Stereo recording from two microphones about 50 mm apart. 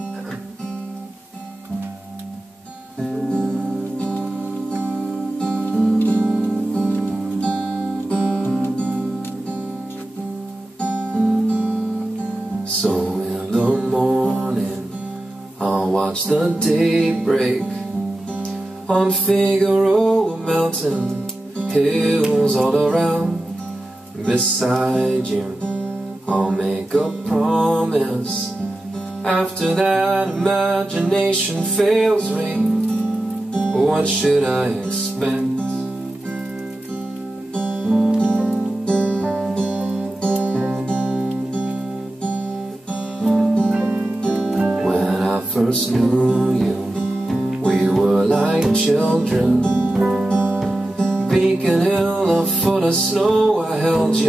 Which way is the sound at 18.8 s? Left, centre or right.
Centre.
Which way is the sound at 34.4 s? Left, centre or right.
Centre.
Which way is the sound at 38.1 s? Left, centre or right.
Centre.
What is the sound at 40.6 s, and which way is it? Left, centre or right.
Music, right.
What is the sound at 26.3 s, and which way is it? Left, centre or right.
Music, right.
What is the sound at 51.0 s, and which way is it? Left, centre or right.
Music, centre.